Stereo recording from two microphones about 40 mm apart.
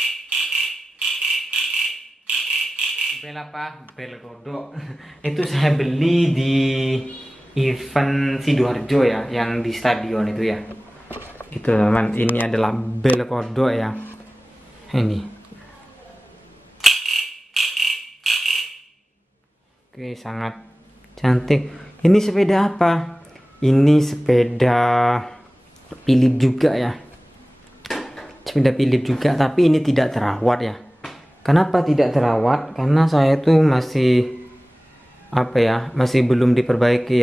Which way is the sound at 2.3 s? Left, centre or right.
Centre.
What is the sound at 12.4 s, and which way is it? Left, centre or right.
A man's voice, centre.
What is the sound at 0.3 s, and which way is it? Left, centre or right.
Fire alarm, centre.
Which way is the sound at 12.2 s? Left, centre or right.
Left.